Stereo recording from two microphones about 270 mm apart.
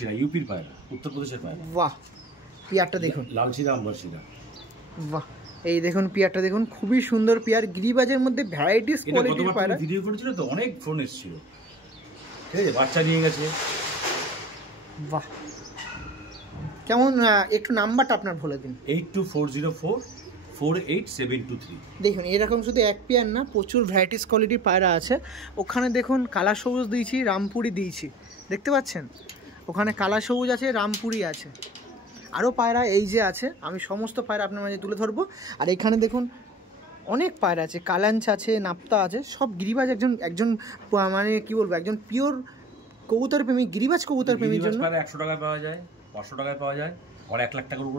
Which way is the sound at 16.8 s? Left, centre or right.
Centre.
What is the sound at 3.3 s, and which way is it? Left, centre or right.
Speech, right.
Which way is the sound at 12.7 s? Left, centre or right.
Centre.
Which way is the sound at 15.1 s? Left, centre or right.
Centre.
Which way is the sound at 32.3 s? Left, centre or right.
Centre.